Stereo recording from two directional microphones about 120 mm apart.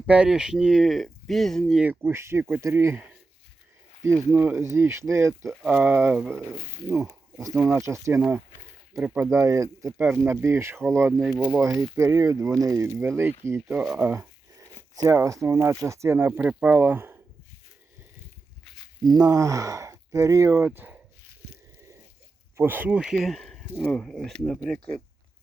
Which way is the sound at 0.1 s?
5° right (ahead or behind).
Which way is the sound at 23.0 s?
5° right (ahead or behind).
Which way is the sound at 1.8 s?
15° right (ahead or behind).